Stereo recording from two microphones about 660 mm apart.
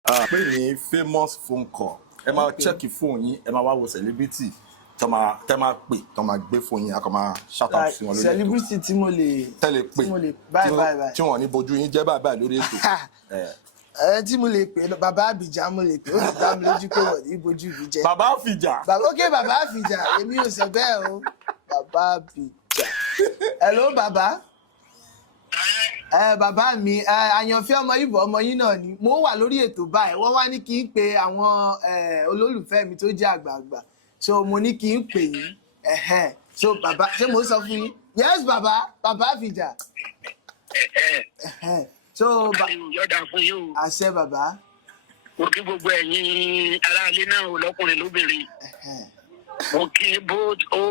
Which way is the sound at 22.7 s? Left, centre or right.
Centre.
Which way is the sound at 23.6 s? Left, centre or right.
Left.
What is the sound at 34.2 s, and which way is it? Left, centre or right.
A man's voice, left.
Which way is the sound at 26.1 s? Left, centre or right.
Left.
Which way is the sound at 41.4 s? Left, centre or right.
Left.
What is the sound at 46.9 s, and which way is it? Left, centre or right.
A man's voice, left.